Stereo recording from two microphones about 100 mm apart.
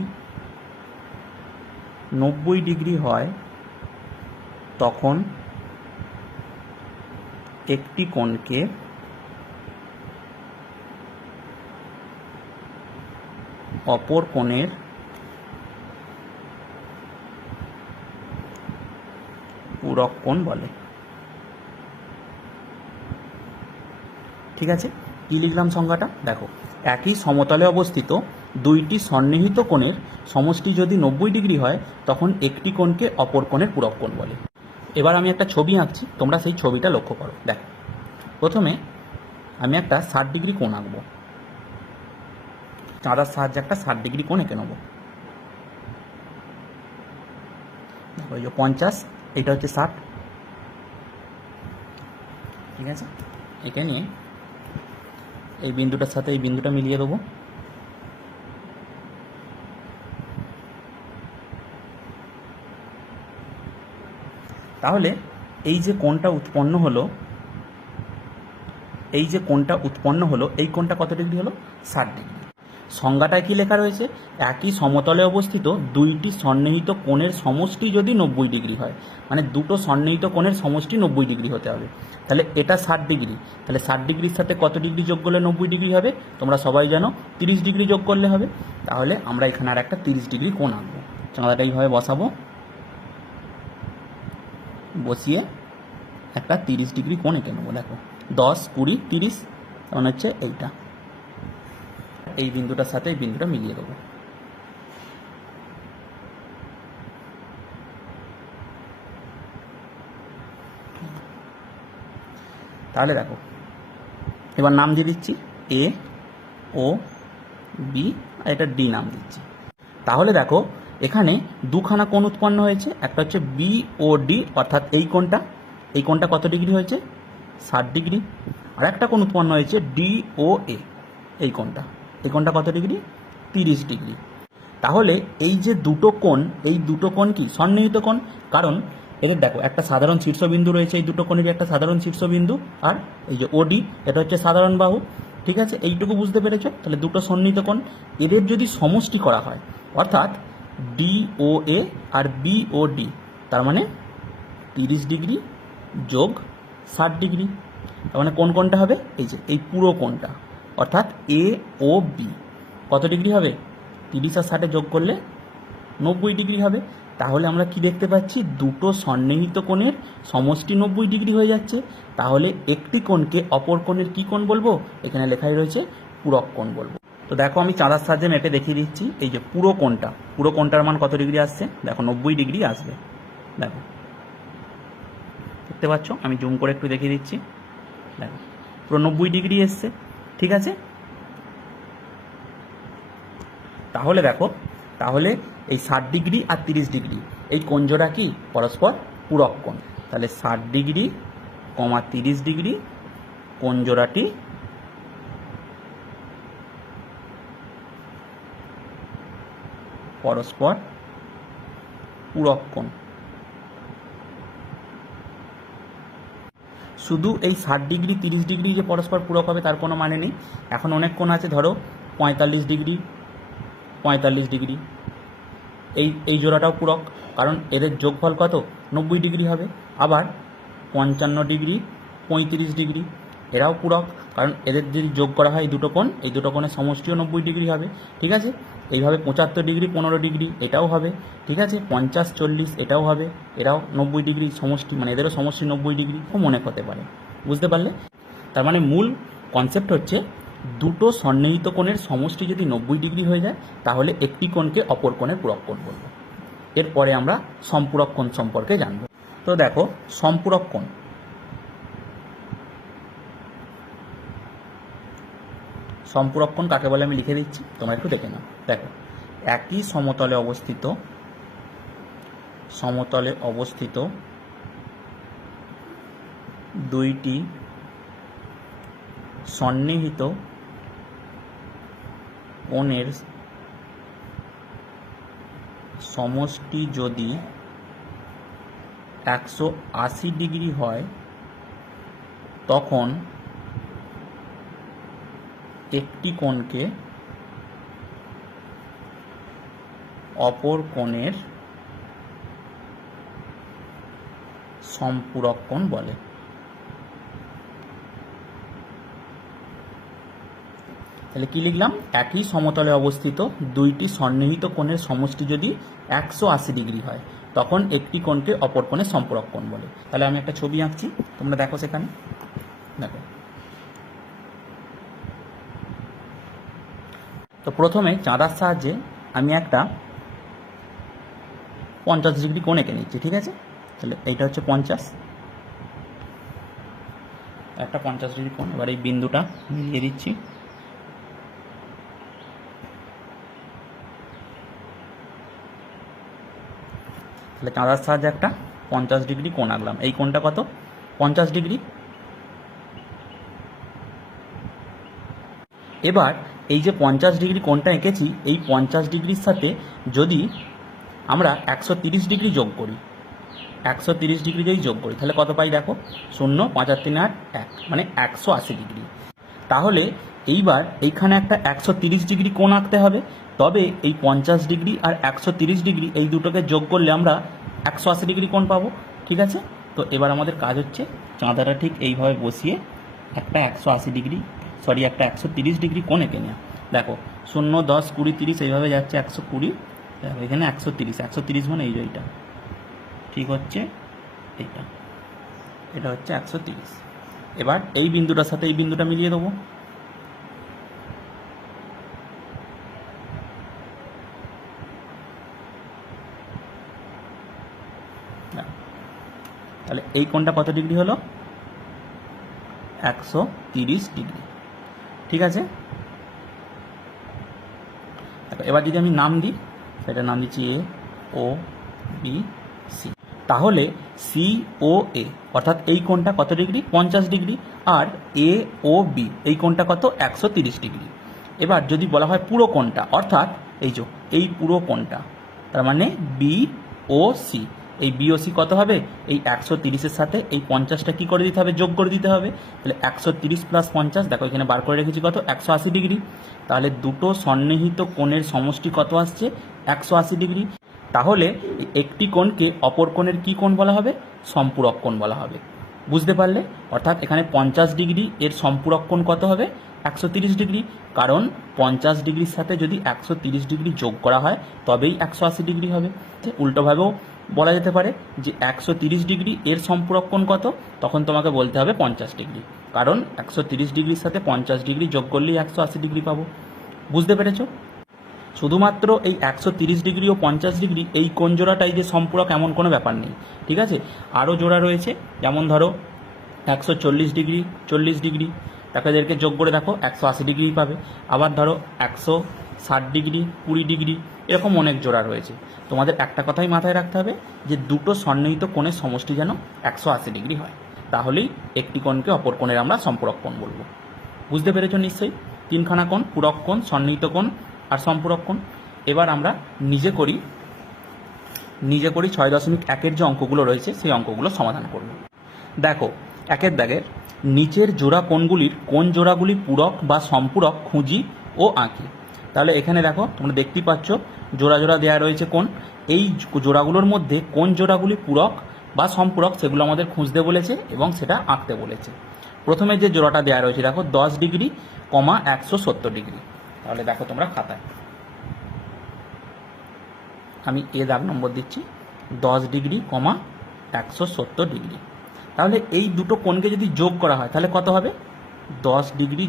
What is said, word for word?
নব্বই ডিগ্রি হয় তখন একটি কোণকে অপর কোণের পূরক কোণ বলে। ঠিক আছে, কি লিখলাম সংজ্ঞাটা দেখো, একই সমতলে অবস্থিত দুইটি সন্নিহিত কোণের সমষ্টি যদি নব্বই ডিগ্রি হয় তখন একটি কোণকে অপর কোণের পূরক কোণ বলে। এবার আমি একটা ছবি আঁকছি, তোমরা সেই ছবিটা লক্ষ্য করো। দেখো, প্রথমে আমি একটা ষাট ডিগ্রি কোণ আঁকবো, চাঁদার সাহায্যে একটা ষাট ডিগ্রি কোণ এঁকে নেবো। দেখো, এই যে পঞ্চাশ, এটা হচ্ছে ষাট। ঠিক আছে, এঁকে নিয়ে এই বিন্দুটার সাথে এই বিন্দুটা মিলিয়ে দেবো। তাহলে এই যে কোণটা উৎপন্ন হলো এই যে কোণটা উৎপন্ন হলো এই কোণটা কত ডিগ্রি হলো? ষাট ডিগ্রি। সংজ্ঞাটায় কি লেখা রয়েছে? একই সমতলে অবস্থিত দুইটি সন্নিহিত কোণের সমষ্টি যদি নব্বই ডিগ্রি হয়, মানে দুটো সন্নিহিত কোণের সমষ্টি নব্বই ডিগ্রি হতে হবে। তাহলে এটা ষাট ডিগ্রি, তাহলে ষাট ডিগ্রির সাথে কত ডিগ্রি যোগ করলে নব্বই ডিগ্রি হবে? তোমরা সবাই জানো তিরিশ ডিগ্রি যোগ করলে হবে। তাহলে আমরা এখানে আর একটা তিরিশ ডিগ্রি কোণ আঁকবো। চাঁদাটা এইভাবে বসাবো, বসিয়ে একটা তিরিশ ডিগ্রি কোণ এঁকে নেবো। দেখো, দশ, কুড়ি, তিরিশ, তখন হচ্ছে এইটা। এই বিন্দুটার সাথে এই বিন্দুটা মিলিয়ে দেবো। তাহলে দেখো, এবার নাম দিয়ে দিচ্ছি এ, ও, বি, আর এটা ডি নাম দিচ্ছি। তাহলে দেখো, এখানে দুখানা কোণ উৎপন্ন হয়েছে, একটা হচ্ছে বি ও ডি, অর্থাৎ এই কোণটা এই কোণটা কত ডিগ্রি হয়েছে? ষাট ডিগ্রি। আর একটা কোণ উৎপন্ন হয়েছে ডি ও এ, এই কোণটা এই কোণটা কত ডিগ্রি? তিরিশ ডিগ্রি। তাহলে এই যে দুটো কোণ, এই দুটো কোণ কি সন্নিহিত কোণ? কারণ এদের দেখো, একটা সাধারণ শীর্ষবিন্দু রয়েছে, এই দুটো কোণেরই একটা সাধারণ শীর্ষবিন্দু, আর এই যে ওডি, এটা হচ্ছে সাধারণ বাহু। ঠিক আছে, এইটুকু বুঝতে পেরেছ? তাহলে দুটো সন্নিহিত কোণ, এদের যদি সমষ্টি করা হয়, অর্থাৎ ডি ও এ আর বি ও ডি, তার মানে তিরিশ ডিগ্রি যোগ ষাট ডিগ্রি, তার মানে কোন কোণটা হবে? এই যে এই পুরো কোণটা, অর্থাৎ এ ও বি কত ডিগ্রি হবে? তিরিশ আর ষাটে যোগ করলে নব্বই ডিগ্রি হবে। তাহলে আমরা কি দেখতে পাচ্ছি? দুটো সন্নিহিত কোণের সমষ্টি নব্বই ডিগ্রি হয়ে যাচ্ছে। তাহলে একটি কোণকে অপর কোণের কি কোণ বলবো? এখানে লেখাই রয়েছে পূরক কোণ বলবো। তো দেখো, আমি চাঁদার সাহায্যে মেপে দেখিয়ে দিচ্ছি। এই যে পুরো কোণটা, পুরো কোণটার মান কত ডিগ্রি আসছে? দেখো, নব্বই ডিগ্রি আসবে। দেখো, দেখতে পাচ্ছ? আমি জুম করে একটু দেখিয়ে দিচ্ছি। দেখো, পুরো নব্বই ডিগ্রি এসছে। ঠিক আছে, তাহলে দেখো, তাহলে এই ষাট ডিগ্রি আর তিরিশ ডিগ্রি এই কোণ জোড়া কি পরস্পর পূরক কোণ। তাহলে ষাট ডিগ্রি কমা তিরিশ ডিগ্রি কোণ জোড়াটি পরস্পর পূরক কোণ। শুধু এই ষাট ডিগ্রি তিরিশ ডিগ্রি যে পরস্পর পূরক হবে তার কোনো মানে নেই। এখন অনেক কোণ আছে, ধরো পঁয়তাল্লিশ ডিগ্রি, পঁয়তাল্লিশ ডিগ্রি, এই এই জোড়াটাও পূরক, কারণ এদের যোগফল কত? নব্বই ডিগ্রি হবে। আবার পঞ্চান্ন ডিগ্রি, পঁয়ত্রিশ ডিগ্রি, এরাও পূরক, কারণ এদের যদি যোগ করা হয় এই দুটো কোণ, এই দুটো কোণের সমষ্টিও নব্বই ডিগ্রি হবে। ঠিক আছে, এইভাবে পঁচাত্তর ডিগ্রি, পনেরো ডিগ্রি, এটাও হবে। ঠিক আছে, পঞ্চাশ, চল্লিশ, এটাও হবে, এরাও নব্বই ডিগ্রি সমষ্টি, মানে এদেরও সমষ্টি নব্বই ডিগ্রি মনে হতে পারে। বুঝতে পারলে? তার মানে মূল কনসেপ্ট হচ্ছে দুটো সন্নিহিত কোণের সমষ্টি যদি নব্বই ডিগ্রি হয়ে যায় তাহলে একটি কোণকে অপর কোণের পূরক কোণ বলবো। এরপরে আমরা সম্পূরক কোণ সম্পর্কে জানব। তো দেখো, সম্পূরক কোণ, সম্পূরক কোণ কাকে বলে আমি লিখে দিচ্ছি, তোমরা একটু দেখে নাও। দেখো, একই সমতলে অবস্থিত সমতলে অবস্থিত দুইটি সন্নিহিত কোণের সমষ্টি যদি একশো আশি ডিগ্রি হয় তখন একটি কোণকে অপর কোণের সম্পূরক কোণ বলে। তাহলে কি লিখলাম? একই সমতলে অবস্থিত দুইটি সন্নিহিত কোণের সমষ্টি যদি একশো আশি ডিগ্রি হয় তখন একটি কোণকে অপর কোণের সম্পূরক কোণ বলে। তাহলে আমি একটা ছবি আঁকছি, তোমরা দেখো সেখানে। দেখো, তো প্রথমে চাঁদার সাহায্যে আমি একটা পঞ্চাশ ডিগ্রি কোণ এঁকে নিচ্ছি, ঠিক আছে? তাহলে এইটা হচ্ছে পঞ্চাশ, একটা পঞ্চাশ ডিগ্রি কোণ। এবার এই বিন্দুটা মিলিয়ে দিচ্ছি। তাহলে চাঁদার সাহায্যে একটা পঞ্চাশ ডিগ্রি কোণ আঁকলাম। এই কোণটা কত? পঞ্চাশ ডিগ্রি। এবার এই যে পঞ্চাশ ডিগ্রি কোণটা এঁকেছি, এই পঞ্চাশ ডিগ্রির সাথে যদি আমরা একশো তিরিশ ডিগ্রি যোগ করি, একশো তিরিশ ডিগ্রি যদি যোগ করি তাহলে কত পাই? দেখো, শূন্য, পাঁচ আর তিন আট, এক, মানে একশো আশি ডিগ্রি। তাহলে এইবার এইখানে একটা একশো তিরিশ ডিগ্রি কোণ আঁকতে হবে, তবে এই পঞ্চাশ ডিগ্রি আর একশো তিরিশ ডিগ্রি এই দুটোকে যোগ করলে আমরা একশো আশি ডিগ্রি কোণ পাবো, ঠিক আছে? তো এবার আমাদের কাজ হচ্ছে চাঁদাটা ঠিক এইভাবে বসিয়ে একটা একশো আশি ডিগ্রি সরি একটা একশো তিরিশ ডিগ্রি কোণ এঁকে নেওয়া। দেখো, শূন্য, দশ, কুড়ি, তিরিশ এইভাবে যাচ্ছে, একশো কুড়ি, দেখো এখানে একশো তিরিশ, একশো তিরিশ মানে এই যে এইটা, ঠিক হচ্ছে এইটা, এটা হচ্ছে একশো তিরিশ। এবার এই বিন্দুটার সাথে এই বিন্দুটা মিলিয়ে দেবো। তাহলে এই কোণটা কত ডিগ্রি হলো? একশো তিরিশ ডিগ্রি, ঠিক আছে? এবার যদি আমি নাম দিই, সেটা নাম দিচ্ছি এ, ও, বি, সি। তাহলে সি ও এ অর্থাৎ এই কোণটা কত ডিগ্রি? পঞ্চাশ ডিগ্রি। আর এ ও বি এই কোণটা কত? একশো তিরিশ ডিগ্রি। এবার যদি বলা হয় পুরো কোণটা, অর্থাৎ এই যে এই পুরো কোণটা, তার মানে বি ও সি, এই বি ও সি কত হবে? এই একশো তিরিশের সাথে এই পঞ্চাশটা কী করে দিতে হবে? যোগ করে দিতে হবে। তাহলে একশো তিরিশ প্লাস পঞ্চাশ, দেখো এখানে বার করে রেখেছি কত? একশো আশি ডিগ্রি। তাহলে দুটো সন্নিহিত কোণের সমষ্টি কত আসছে? একশো আশি ডিগ্রি। তাহলে একটি কোণকে অপর কোণের কী কোণ বলা হবে? সম্পূরক কোণ বলা হবে। বুঝতে পারলে? অর্থাৎ এখানে পঞ্চাশ ডিগ্রি এর সম্পূরক কোণ কত হবে? একশো তিরিশ ডিগ্রি। কারণ পঞ্চাশ ডিগ্রির সাথে যদি একশো তিরিশ ডিগ্রি যোগ করা হয় তবেই একশো আশি ডিগ্রি হবে। উল্টোভাবেও বলা যেতে পারে যে একশো তিরিশ ডিগ্রি এর সম্পূরক কোণ কত, তখন তোমাকে বলতে হবে পঞ্চাশ ডিগ্রি, কারণ একশো তিরিশ ডিগ্রির সাথে পঞ্চাশ ডিগ্রি যোগ করলেই একশো আশি ডিগ্রি পাবো। বুঝতে পেরেছো? শুধুমাত্র এই একশো তিরিশ ডিগ্রি ও পঞ্চাশ ডিগ্রি এই কোণ জোড়াটাই যে সম্পূরক এমন কোনো ব্যাপার নেই, ঠিক আছে? আরও জোড়া রয়েছে, যেমন ধরো একশো চল্লিশ ডিগ্রি, চল্লিশ ডিগ্রি, তাদেরকে যোগ করে দেখো একশো আশি ডিগ্রি পাবে। আবার ধরো একশো ষাট ডিগ্রি, কুড়ি ডিগ্রি, এরকম অনেক জোড়া রয়েছে। তোমাদের একটা কথাই মাথায় রাখতে হবে যে দুটো সন্নিহিত কোণের সমষ্টি যেন একশো আশি ডিগ্রি হয়, তাহলেই একটি কোণকে অপর কোণের আমরা সম্পূরক কোণ বলবো। বুঝতে পেরেছো নিশ্চয়ই? তিনখানা কোণ, পূরক কোণ, সন্নিহিত কোণ আর সম্পূরক কোণ। এবার আমরা নিজে করি নিজে করি ছয় দশমিক একের যে অঙ্কগুলো রয়েছে সেই অঙ্কগুলো সমাধান করব। দেখো, একের দাগের নিচের জোড়া কোণগুলির কোণ জোড়াগুলি পূরক বা সম্পূরক খুঁজি ও আঁকি। তাহলে এখানে দেখো, তোমরা দেখতেই পাচ্ছ জোড়া জোড়া দেওয়া রয়েছে কোণ। এই জোড়াগুলোর মধ্যে কোন জোড়াগুলি পূরক বা সম্পূরক সেগুলো আমাদের খুঁজতে বলেছে এবং সেটা আঁকতে বলেছে। প্রথমে যে জোড়াটা দেওয়া রয়েছে দেখো দশ ডিগ্রি কমা একশো সত্তর ডিগ্রি। তাহলে দেখো তোমরা খাতায়, আমি এ দাগ নম্বর দিচ্ছি দশ ডিগ্রি কমা একশো সত্তর ডিগ্রি। তাহলে এই দুটো কোণকে যদি যোগ করা হয় তাহলে কত হবে? দশ ডিগ্রি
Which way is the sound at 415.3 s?
35° right (ahead or behind).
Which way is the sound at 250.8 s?
55° right (ahead or behind).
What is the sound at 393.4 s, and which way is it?
Speech, 80° right.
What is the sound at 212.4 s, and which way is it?
A man's voice, 35° right (ahead or behind).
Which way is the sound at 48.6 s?
35° right (ahead or behind).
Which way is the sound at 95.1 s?
50° right (ahead or behind).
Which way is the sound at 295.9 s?
40° right (ahead or behind).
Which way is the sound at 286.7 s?
35° right (ahead or behind).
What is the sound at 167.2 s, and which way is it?
Speech, 45° right (ahead or behind).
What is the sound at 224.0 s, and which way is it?
A man's voice, 50° right (ahead or behind).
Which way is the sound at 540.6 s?
35° right (ahead or behind).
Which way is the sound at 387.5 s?
60° right (ahead or behind).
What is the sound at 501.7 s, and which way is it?
Speech, 50° right (ahead or behind).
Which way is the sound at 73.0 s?
45° right (ahead or behind).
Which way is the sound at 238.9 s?
45° right (ahead or behind).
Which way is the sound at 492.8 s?
55° right (ahead or behind).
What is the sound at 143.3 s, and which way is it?
Speech, 50° right (ahead or behind).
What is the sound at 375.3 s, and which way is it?
A man's voice, 50° right (ahead or behind).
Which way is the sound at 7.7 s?
30° right (ahead or behind).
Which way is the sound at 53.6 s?
45° right (ahead or behind).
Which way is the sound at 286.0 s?
35° right (ahead or behind).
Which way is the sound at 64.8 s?
30° right (ahead or behind).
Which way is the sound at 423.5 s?
50° right (ahead or behind).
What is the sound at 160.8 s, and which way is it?
Speech, 35° right (ahead or behind).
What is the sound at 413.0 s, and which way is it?
Speech, 40° right (ahead or behind).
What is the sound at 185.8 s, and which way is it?
A man's voice, 10° right (ahead or behind).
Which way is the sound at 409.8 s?
40° right (ahead or behind).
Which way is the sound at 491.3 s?
60° right (ahead or behind).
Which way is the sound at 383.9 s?
90° right.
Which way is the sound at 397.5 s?
45° right (ahead or behind).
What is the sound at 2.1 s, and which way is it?
Speech, 30° right (ahead or behind).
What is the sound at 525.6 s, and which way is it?
A man's voice, 45° right (ahead or behind).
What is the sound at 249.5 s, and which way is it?
Speech, 65° right (ahead or behind).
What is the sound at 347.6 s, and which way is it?
Speech, 35° right (ahead or behind).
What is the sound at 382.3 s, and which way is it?
A man's voice, 90° right.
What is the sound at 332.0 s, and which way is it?
A woman's voice, 45° right (ahead or behind).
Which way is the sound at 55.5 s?
45° right (ahead or behind).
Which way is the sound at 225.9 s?
50° right (ahead or behind).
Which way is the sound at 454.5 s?
70° right (ahead or behind).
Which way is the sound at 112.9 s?
35° right (ahead or behind).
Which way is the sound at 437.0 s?
55° right (ahead or behind).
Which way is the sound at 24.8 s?
35° right (ahead or behind).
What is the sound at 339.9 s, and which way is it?
Speech, 65° right (ahead or behind).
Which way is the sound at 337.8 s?
55° right (ahead or behind).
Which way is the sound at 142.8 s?
50° right (ahead or behind).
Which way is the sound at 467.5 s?
40° right (ahead or behind).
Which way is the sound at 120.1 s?
40° right (ahead or behind).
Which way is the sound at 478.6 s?
50° right (ahead or behind).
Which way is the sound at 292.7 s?
35° right (ahead or behind).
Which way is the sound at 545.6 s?
35° right (ahead or behind).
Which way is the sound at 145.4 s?
50° right (ahead or behind).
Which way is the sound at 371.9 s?
60° right (ahead or behind).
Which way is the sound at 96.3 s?
50° right (ahead or behind).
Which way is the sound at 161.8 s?
50° right (ahead or behind).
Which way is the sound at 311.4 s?
45° right (ahead or behind).